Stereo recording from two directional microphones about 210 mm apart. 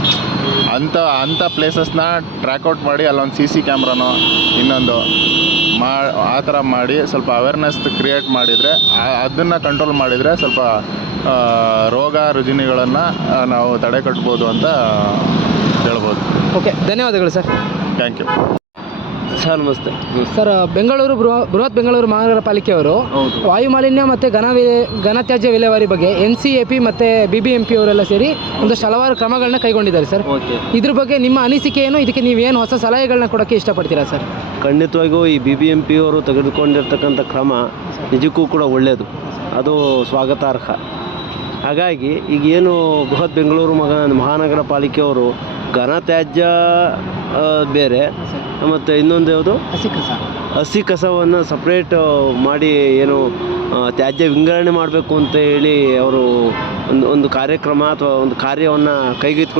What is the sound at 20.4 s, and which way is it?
Speech, 40° right (ahead or behind).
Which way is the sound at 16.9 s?
50° right (ahead or behind).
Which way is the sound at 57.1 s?
55° right (ahead or behind).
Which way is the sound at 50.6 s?
55° right (ahead or behind).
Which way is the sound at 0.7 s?
50° right (ahead or behind).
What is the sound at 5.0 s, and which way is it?
Speech, 30° left (ahead or behind).